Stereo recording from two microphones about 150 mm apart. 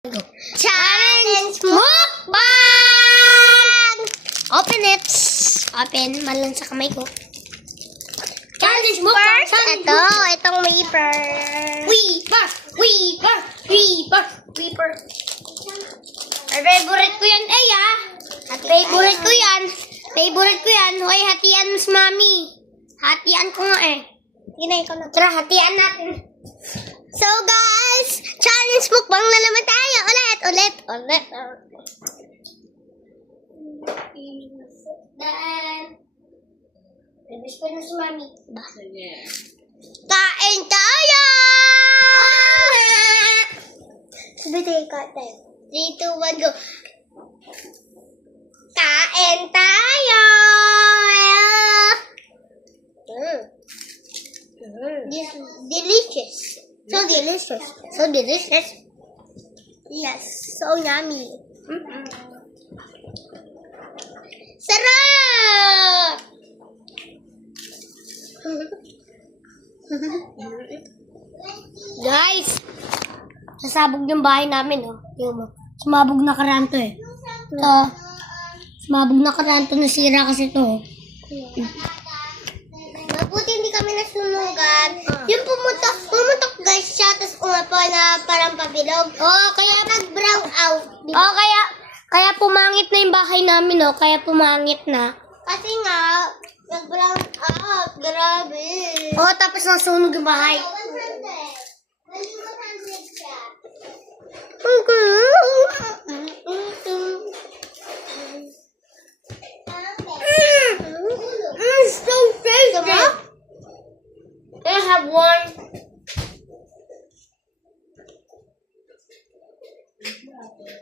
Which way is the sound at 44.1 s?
15° right (ahead or behind).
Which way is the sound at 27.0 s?
10° right (ahead or behind).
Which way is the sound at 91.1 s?
5° right (ahead or behind).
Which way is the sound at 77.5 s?
30° right (ahead or behind).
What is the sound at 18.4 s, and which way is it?
A child's voice, 15° left (ahead or behind).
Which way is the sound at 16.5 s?
5° right (ahead or behind).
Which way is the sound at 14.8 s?
5° right (ahead or behind).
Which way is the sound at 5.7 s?
Centre (ahead or behind).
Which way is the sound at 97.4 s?
10° right (ahead or behind).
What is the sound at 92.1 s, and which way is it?
A child's voice, 20° left (ahead or behind).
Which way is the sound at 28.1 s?
5° right (ahead or behind).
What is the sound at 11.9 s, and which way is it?
A child's voice, 40° right (ahead or behind).